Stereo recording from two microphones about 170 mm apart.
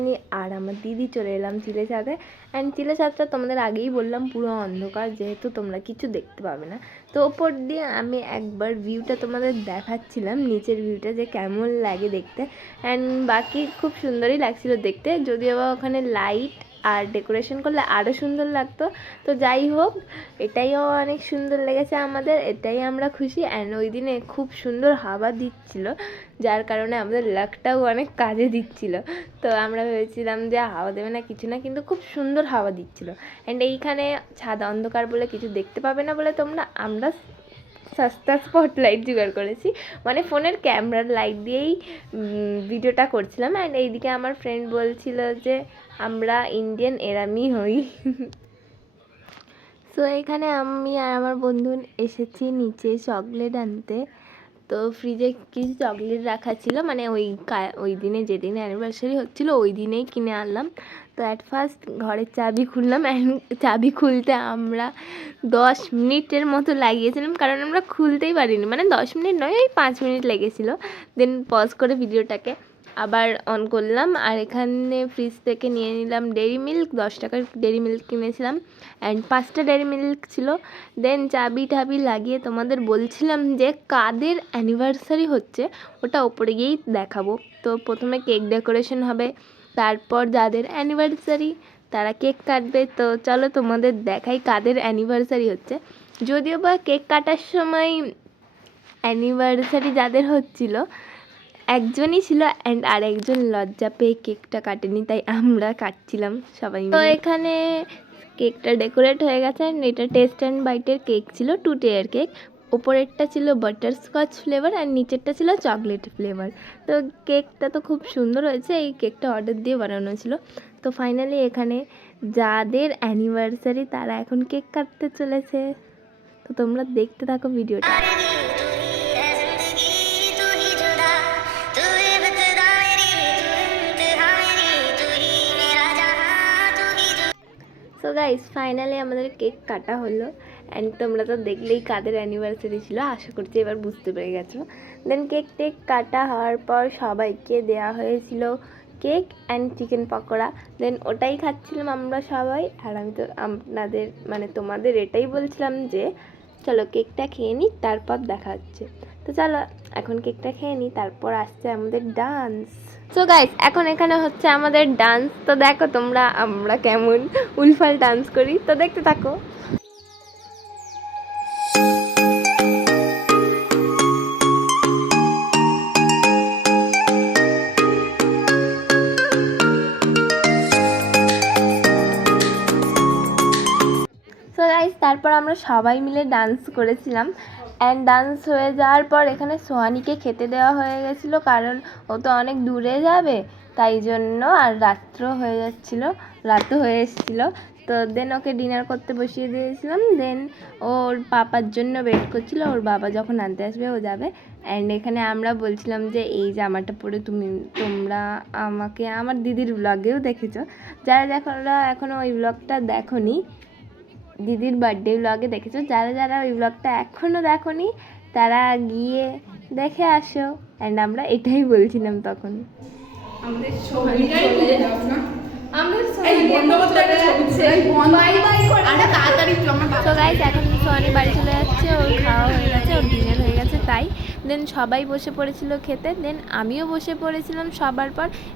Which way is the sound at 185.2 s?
15° left (ahead or behind).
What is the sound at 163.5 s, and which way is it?
A woman's voice, 10° right (ahead or behind).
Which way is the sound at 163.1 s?
25° right (ahead or behind).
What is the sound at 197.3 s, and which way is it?
Speech, 15° right (ahead or behind).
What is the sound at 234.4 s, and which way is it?
A woman's voice, centre (ahead or behind).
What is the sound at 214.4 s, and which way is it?
Speech, 15° right (ahead or behind).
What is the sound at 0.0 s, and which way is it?
A woman's voice, 15° right (ahead or behind).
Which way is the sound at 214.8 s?
10° right (ahead or behind).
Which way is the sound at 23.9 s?
5° right (ahead or behind).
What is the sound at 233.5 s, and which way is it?
Music, 5° right (ahead or behind).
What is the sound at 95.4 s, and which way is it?
A woman's voice, centre (ahead or behind).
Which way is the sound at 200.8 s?
5° right (ahead or behind).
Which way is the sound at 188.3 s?
10° left (ahead or behind).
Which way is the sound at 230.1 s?
5° right (ahead or behind).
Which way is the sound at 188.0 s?
25° left (ahead or behind).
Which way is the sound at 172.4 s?
Centre (ahead or behind).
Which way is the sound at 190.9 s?
5° left (ahead or behind).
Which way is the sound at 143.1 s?
5° right (ahead or behind).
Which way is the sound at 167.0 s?
10° right (ahead or behind).